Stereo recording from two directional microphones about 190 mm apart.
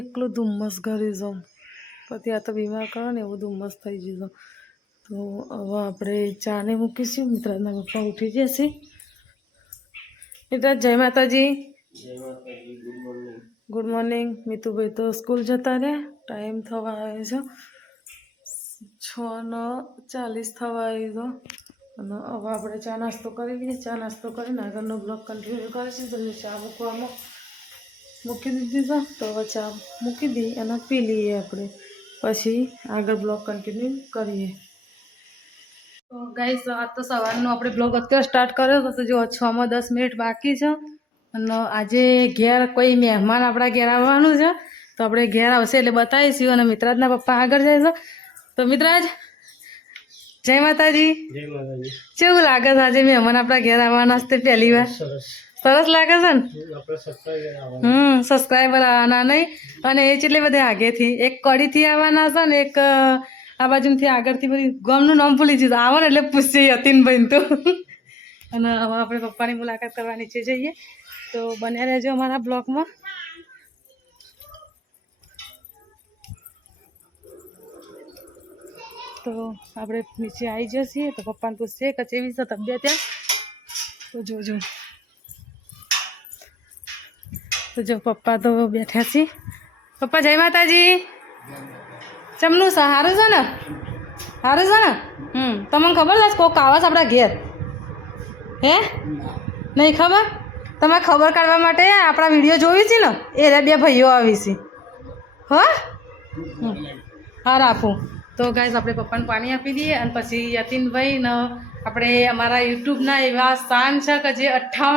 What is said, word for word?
એટલું ધુમ્મસ કરી જાઉં પછી આ તો બીમાર કરો ને એવું ધુમ્મસ થઈ જશે. તો હવે આપણે ચાને મૂકીશું. મિત્રના પપ્પા ઉઠી જશે. મિત્ર જય માતાજી. જય માતાજી. Good morning. Good morning. મિતુભાઈ તો સ્કૂલ જતા રહ્યા. ટાઈમ થવા આવ્યો છે છ ને ચાલીસ થવા આવ્યો અને હવે આપણે ચા નાસ્તો કરી લઈએ. ચા નાસ્તો કરીને આગળનો બ્લોગ કન્ટિન્યુ કરીશું. તો ચા મૂકવામાં મૂકી દીધી છે તો હવે ચા મૂકી દઈએ અને પી લઈએ આપણે, પછી આગળ બ્લોગ કન્ટિન્યુ કરીએ. તો ગાઈસ આજ તો સવારનો આપણે બ્લોગ અત્યારે સ્ટાર્ટ કર્યો તો જો છમાં દસ મિનિટ બાકી છે અને આજે ઘેર કોઈ મહેમાન આપણા ઘેર આવવાનું છે તો આપણે ઘેર આવશે એટલે બતાવીશું. અને મિત્રાજના પપ્પા આગળ જાય છે. તો મિત્રાજ જય માતાજી. જય માતાજી. કેવું લાગે છે આજે મહેમાન આપણા ઘેર આવવાના હશે પહેલી વાર? સરસ લાગે છે ને? હમ સબસ્ક્રાઈબર આવવાના નહીં અને એ કેટલી બધી આગેથી એક કડીથી આવવાના છે ને એક આ બાજુથી આગળથી બધી ગામનું નામ ભૂલી જઈશું. આવો ને એટલે પૂછીએ યતીનભાઈ તો. અને હવે આપણે પપ્પાની મુલાકાત કરવા નીચે જઈએ તો બન્યા રહેજો અમારા બ્લોગમાં. તો આપણે નીચે આવી જઈએ તો પપ્પાને પૂછીએ કે કેવી છે તબિયત ત્યાં. તો જોજો તો જો પપ્પા તો બેઠા છે. પપ્પા જય માતાજી. ચમનું સારું છે ને? સારું છે ને? હમ તમને ખબર છે કોક આવે છે આપણા ઘેર? હે નહીં ખબર? તમે ખબર કાઢવા માટે આપણા વિડીયો જોઈ છે ને એ બે ભાઈઓ આવી છે. હો હા રાખું. તો ગાઈસ આપણે પપ્પાને પાણી આપી દઈએ અને પછી યતીનભાઈ ને આપણે અમારા યુટ્યુબના એવા શાન છે કે જે અઠ્ઠાવન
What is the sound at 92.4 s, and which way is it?
A woman's voice, 10° left (ahead or behind).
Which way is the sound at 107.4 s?
15° left (ahead or behind).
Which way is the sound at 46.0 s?
25° left (ahead or behind).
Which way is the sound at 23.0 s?
10° right (ahead or behind).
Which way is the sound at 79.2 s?
10° right (ahead or behind).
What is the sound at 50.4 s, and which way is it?
Speech, 15° left (ahead or behind).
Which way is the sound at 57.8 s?
15° left (ahead or behind).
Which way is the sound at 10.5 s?
20° left (ahead or behind).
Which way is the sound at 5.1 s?
15° left (ahead or behind).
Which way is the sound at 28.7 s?
Centre (ahead or behind).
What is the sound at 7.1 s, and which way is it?
A woman's voice, 20° left (ahead or behind).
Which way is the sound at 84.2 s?
35° right (ahead or behind).